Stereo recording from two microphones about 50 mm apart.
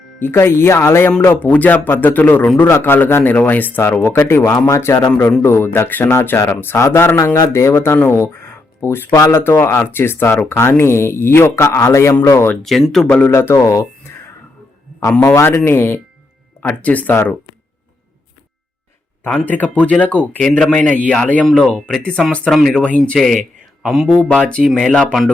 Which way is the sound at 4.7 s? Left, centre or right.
Left.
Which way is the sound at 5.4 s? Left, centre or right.
Left.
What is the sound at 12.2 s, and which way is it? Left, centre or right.
Speech, left.